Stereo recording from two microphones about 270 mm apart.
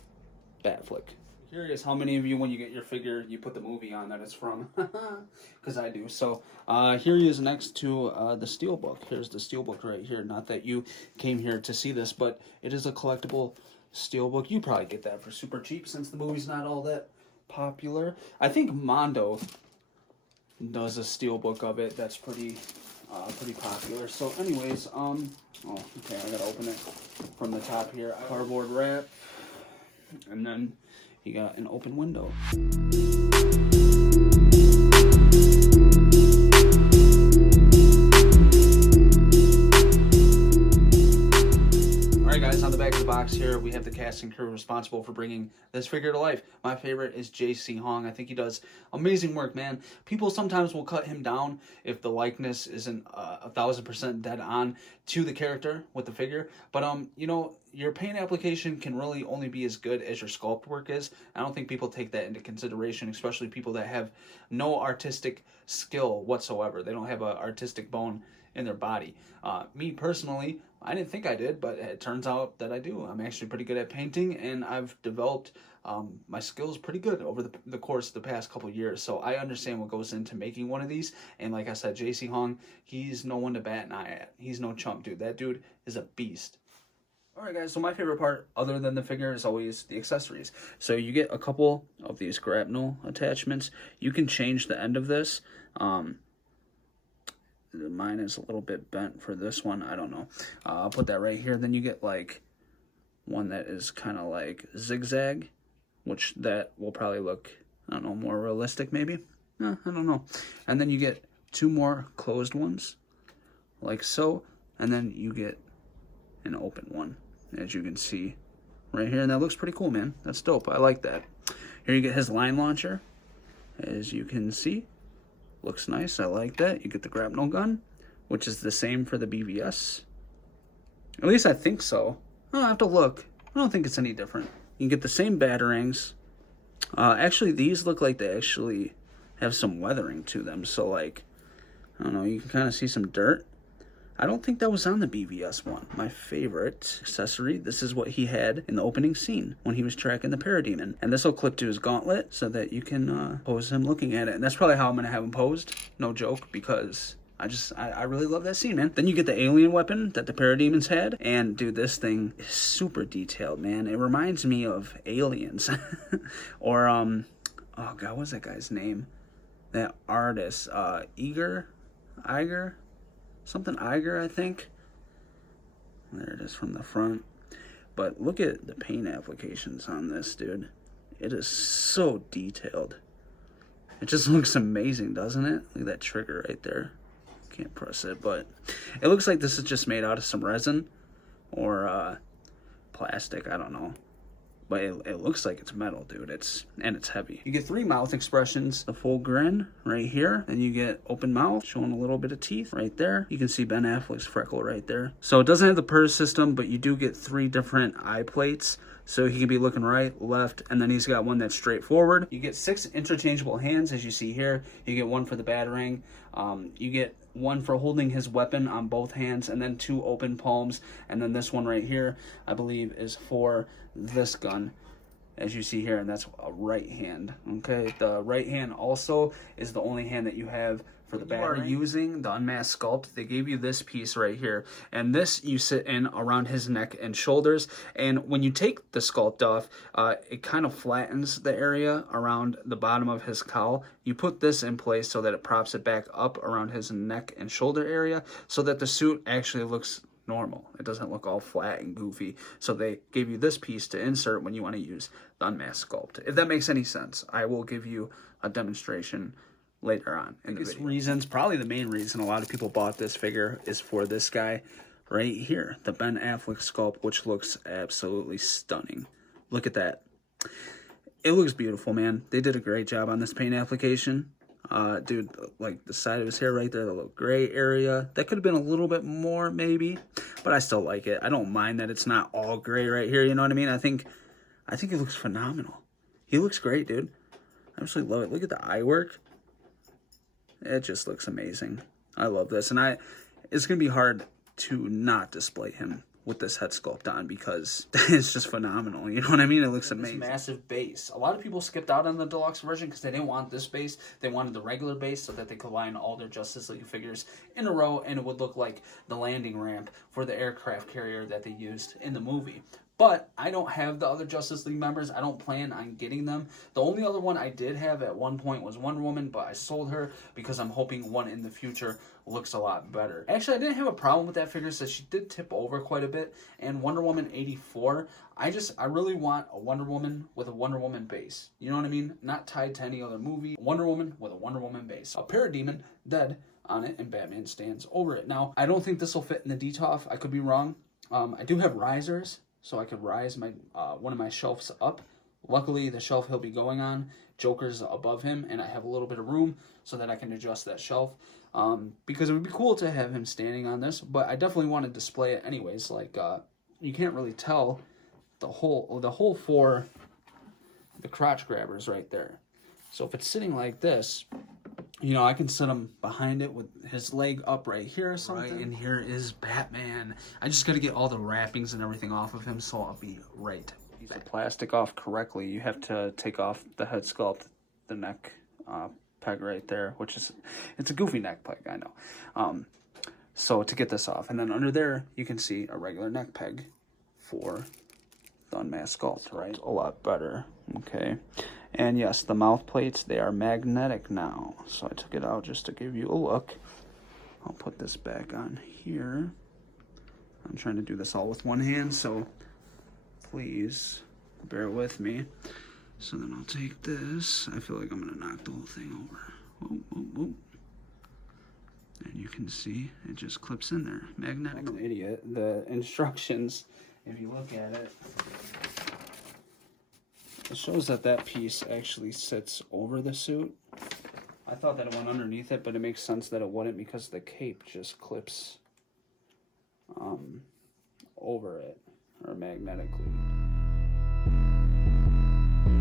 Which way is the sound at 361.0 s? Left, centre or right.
Left.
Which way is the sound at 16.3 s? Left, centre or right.
Centre.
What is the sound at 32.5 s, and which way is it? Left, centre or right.
Music, centre.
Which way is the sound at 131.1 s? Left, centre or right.
Centre.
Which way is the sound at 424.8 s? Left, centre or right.
Left.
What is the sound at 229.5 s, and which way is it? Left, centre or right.
Speech, centre.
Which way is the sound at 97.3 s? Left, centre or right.
Centre.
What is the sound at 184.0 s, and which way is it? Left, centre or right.
Speech, centre.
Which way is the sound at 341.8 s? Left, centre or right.
Centre.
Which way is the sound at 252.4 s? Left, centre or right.
Centre.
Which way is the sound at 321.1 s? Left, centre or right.
Centre.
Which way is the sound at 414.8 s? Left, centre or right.
Centre.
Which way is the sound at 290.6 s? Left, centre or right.
Centre.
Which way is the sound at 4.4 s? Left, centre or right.
Left.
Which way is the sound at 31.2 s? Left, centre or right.
Left.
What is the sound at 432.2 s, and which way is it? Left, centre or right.
Speech, left.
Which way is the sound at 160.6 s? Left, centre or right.
Centre.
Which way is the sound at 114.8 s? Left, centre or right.
Centre.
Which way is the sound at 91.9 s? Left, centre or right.
Centre.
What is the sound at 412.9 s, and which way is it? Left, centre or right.
Speech, centre.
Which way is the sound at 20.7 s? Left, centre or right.
Left.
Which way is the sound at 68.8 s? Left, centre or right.
Centre.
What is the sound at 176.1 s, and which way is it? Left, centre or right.
Speech, centre.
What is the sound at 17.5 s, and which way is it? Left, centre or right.
Speech, left.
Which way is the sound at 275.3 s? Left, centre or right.
Centre.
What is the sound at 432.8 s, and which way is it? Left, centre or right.
Music, centre.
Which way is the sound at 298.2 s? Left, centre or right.
Centre.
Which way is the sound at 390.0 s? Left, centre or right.
Centre.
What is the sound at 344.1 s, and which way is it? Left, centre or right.
Speech, centre.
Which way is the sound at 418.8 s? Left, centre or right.
Centre.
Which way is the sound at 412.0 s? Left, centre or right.
Centre.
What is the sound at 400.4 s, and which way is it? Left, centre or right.
Speech, centre.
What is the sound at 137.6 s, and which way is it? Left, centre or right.
Speech, centre.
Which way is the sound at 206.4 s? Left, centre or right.
Centre.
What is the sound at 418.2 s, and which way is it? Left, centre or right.
Printer, left.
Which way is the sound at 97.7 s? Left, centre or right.
Centre.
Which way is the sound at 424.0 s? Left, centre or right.
Left.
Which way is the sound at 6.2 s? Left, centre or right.
Left.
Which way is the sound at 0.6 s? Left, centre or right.
Left.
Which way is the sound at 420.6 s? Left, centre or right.
Left.